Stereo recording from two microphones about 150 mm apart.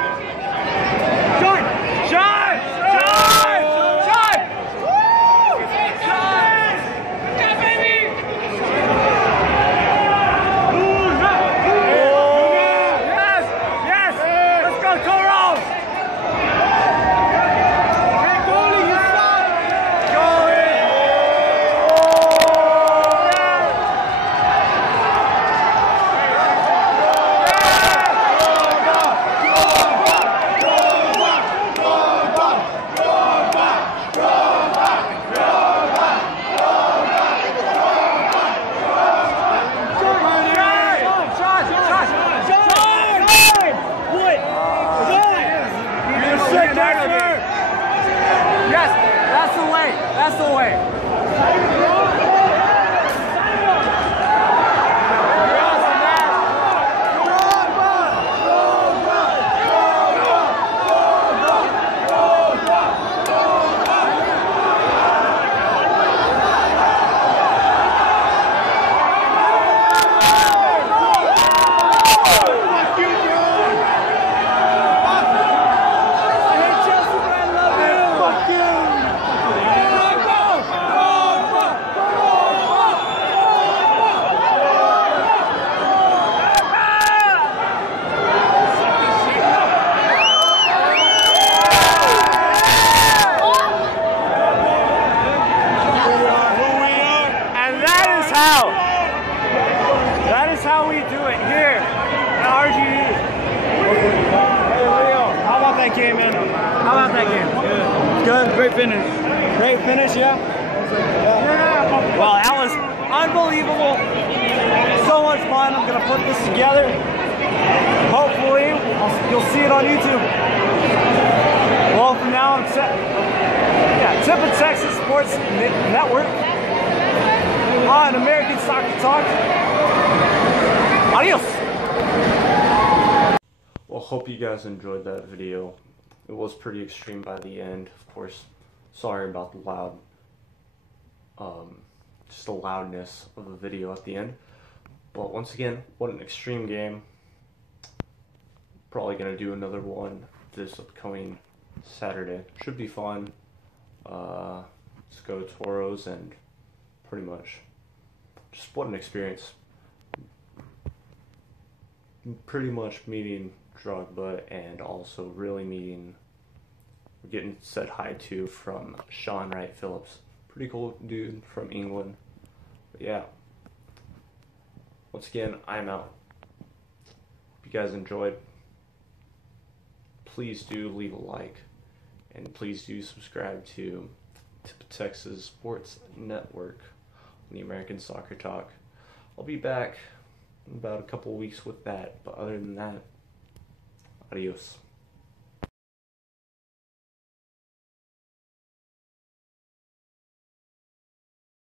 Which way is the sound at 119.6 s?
20° left (ahead or behind).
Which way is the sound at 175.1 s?
10° left (ahead or behind).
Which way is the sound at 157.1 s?
15° left (ahead or behind).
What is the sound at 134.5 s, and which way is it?
Speech, 20° left (ahead or behind).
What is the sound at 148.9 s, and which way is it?
Speech, 15° left (ahead or behind).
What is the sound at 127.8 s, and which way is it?
Speech, 20° left (ahead or behind).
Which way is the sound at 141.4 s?
20° left (ahead or behind).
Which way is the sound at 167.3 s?
15° left (ahead or behind).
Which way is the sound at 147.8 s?
10° left (ahead or behind).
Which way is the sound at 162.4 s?
15° left (ahead or behind).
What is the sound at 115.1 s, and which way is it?
A man's voice, 25° left (ahead or behind).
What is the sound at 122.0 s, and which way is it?
Speech, 15° left (ahead or behind).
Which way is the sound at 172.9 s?
15° left (ahead or behind).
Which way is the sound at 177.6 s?
10° left (ahead or behind).